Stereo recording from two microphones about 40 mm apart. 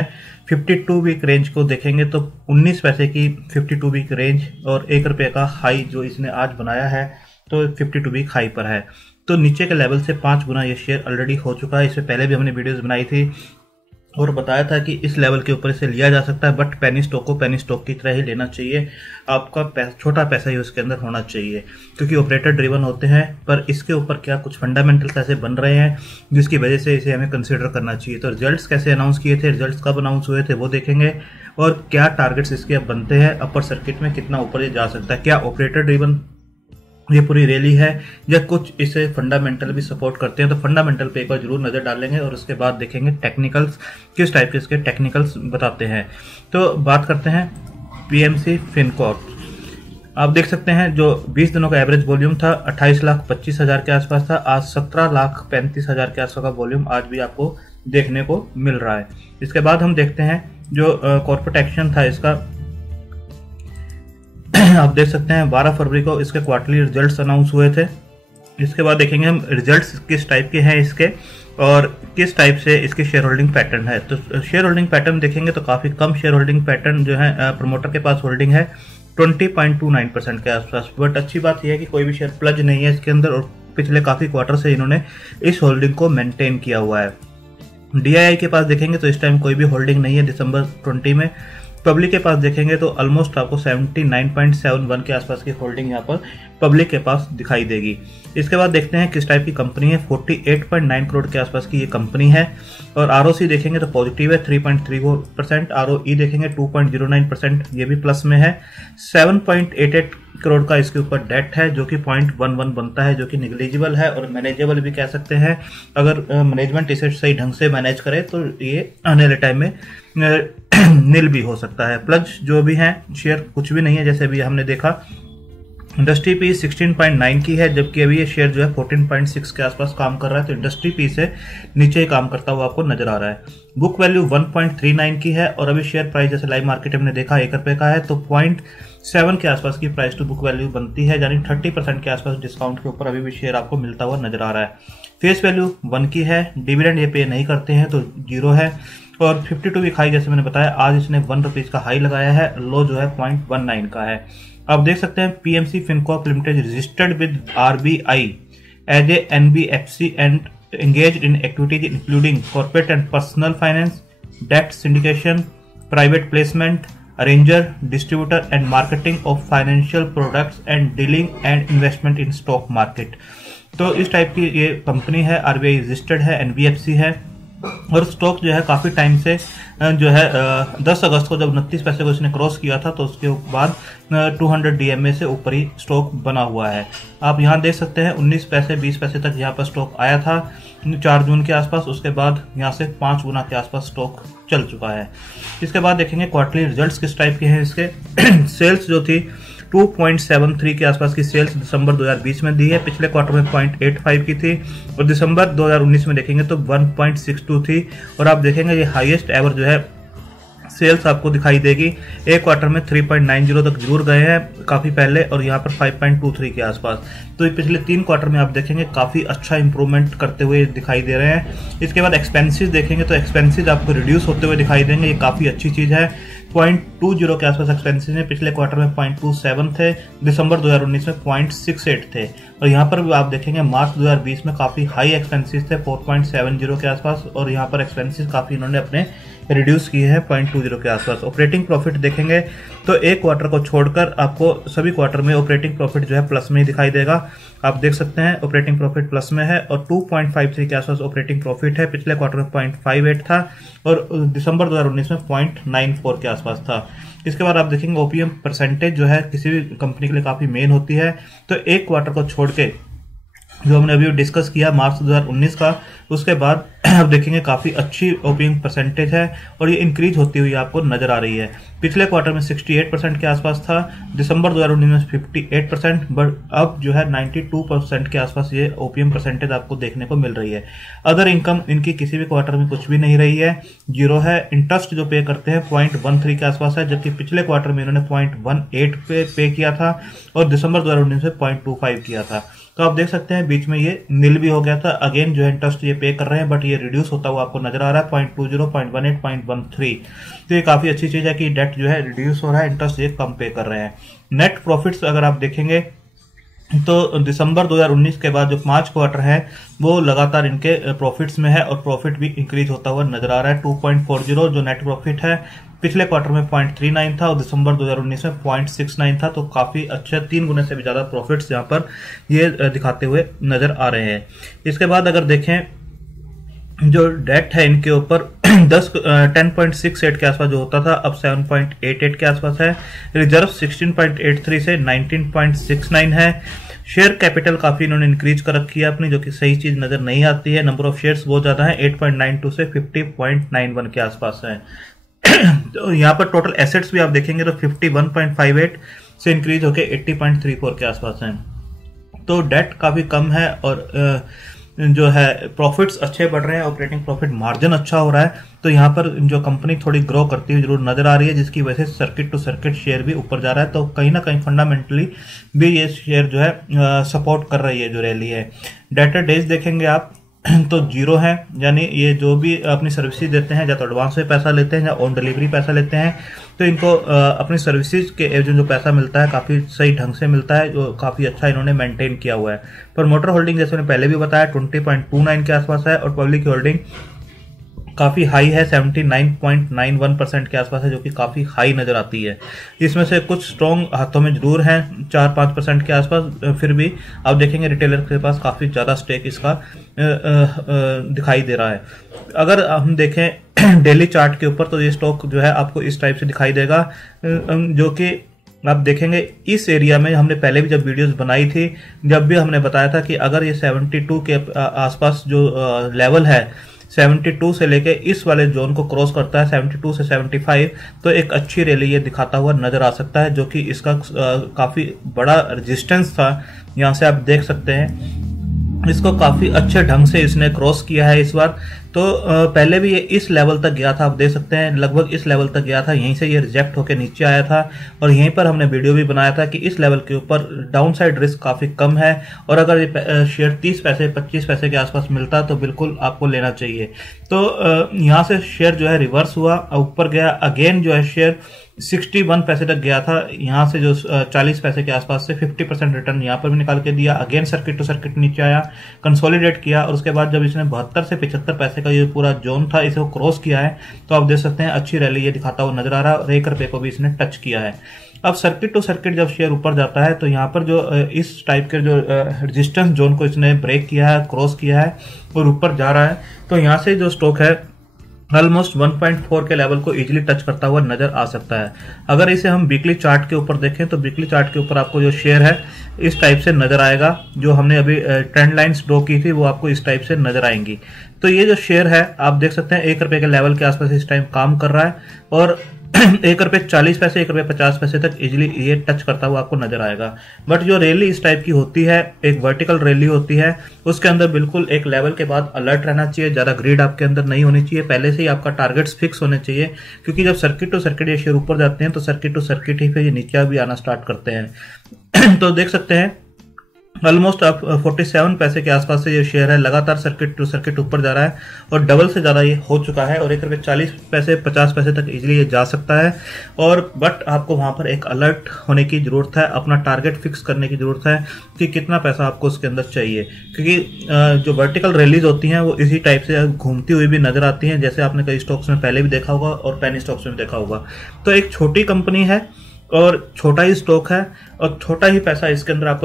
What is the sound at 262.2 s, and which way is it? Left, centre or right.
Speech, centre.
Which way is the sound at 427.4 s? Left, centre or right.
Centre.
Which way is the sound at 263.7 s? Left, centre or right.
Centre.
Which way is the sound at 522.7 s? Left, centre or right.
Centre.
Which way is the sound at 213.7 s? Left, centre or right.
Centre.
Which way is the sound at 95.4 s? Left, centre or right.
Centre.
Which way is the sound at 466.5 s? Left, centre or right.
Left.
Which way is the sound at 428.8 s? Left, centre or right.
Centre.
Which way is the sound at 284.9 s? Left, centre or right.
Centre.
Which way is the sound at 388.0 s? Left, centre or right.
Centre.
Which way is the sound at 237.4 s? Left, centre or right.
Centre.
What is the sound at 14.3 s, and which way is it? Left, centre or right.
Speech, centre.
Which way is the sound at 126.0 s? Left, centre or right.
Centre.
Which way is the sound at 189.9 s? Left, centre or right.
Centre.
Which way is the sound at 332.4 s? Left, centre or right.
Centre.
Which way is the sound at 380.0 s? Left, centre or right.
Centre.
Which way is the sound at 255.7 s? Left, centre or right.
Centre.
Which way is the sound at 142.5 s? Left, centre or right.
Centre.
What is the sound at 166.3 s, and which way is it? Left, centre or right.
Speech, centre.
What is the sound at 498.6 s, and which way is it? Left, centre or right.
Speech, centre.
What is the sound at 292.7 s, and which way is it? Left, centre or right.
Speech, centre.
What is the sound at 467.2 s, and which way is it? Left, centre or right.
Speech, centre.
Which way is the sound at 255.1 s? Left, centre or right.
Centre.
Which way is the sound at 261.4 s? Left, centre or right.
Centre.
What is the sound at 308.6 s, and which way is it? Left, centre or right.
Speech, centre.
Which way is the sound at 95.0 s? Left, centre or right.
Centre.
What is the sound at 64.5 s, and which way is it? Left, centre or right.
Speech, centre.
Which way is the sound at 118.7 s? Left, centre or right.
Centre.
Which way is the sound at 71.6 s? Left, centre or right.
Centre.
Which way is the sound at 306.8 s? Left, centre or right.
Centre.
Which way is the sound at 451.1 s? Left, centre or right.
Centre.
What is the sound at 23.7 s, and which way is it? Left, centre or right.
Speech, centre.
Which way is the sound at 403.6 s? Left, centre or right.
Centre.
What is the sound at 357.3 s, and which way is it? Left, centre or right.
Speech, centre.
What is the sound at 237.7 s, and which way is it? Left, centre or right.
Speech, centre.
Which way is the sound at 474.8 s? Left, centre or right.
Centre.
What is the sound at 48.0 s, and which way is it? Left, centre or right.
A man's voice, centre.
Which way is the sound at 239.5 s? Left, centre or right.
Centre.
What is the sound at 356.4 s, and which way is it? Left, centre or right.
Speech, centre.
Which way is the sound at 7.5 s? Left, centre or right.
Centre.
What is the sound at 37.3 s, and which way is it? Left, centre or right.
Speech, centre.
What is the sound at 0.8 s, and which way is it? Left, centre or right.
Speech, centre.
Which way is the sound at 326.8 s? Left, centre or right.
Centre.